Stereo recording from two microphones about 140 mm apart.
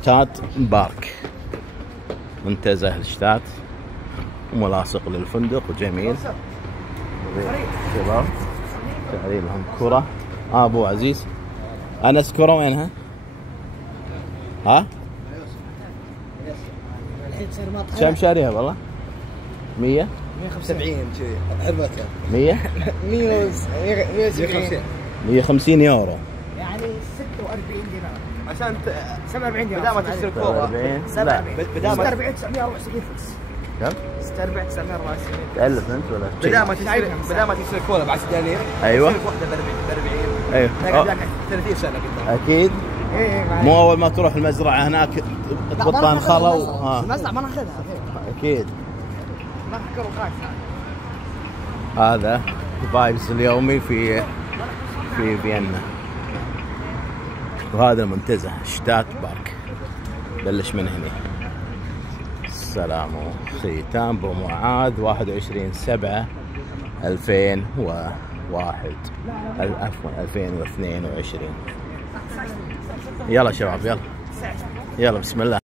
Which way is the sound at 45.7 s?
25° left (ahead or behind).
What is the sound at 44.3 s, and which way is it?
A man's voice, 90° left.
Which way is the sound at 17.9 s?
50° left (ahead or behind).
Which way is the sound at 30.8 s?
30° left (ahead or behind).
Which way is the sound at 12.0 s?
55° left (ahead or behind).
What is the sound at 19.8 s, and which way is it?
Speech, 40° left (ahead or behind).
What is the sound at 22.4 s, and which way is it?
Speech, 40° left (ahead or behind).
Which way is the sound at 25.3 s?
50° left (ahead or behind).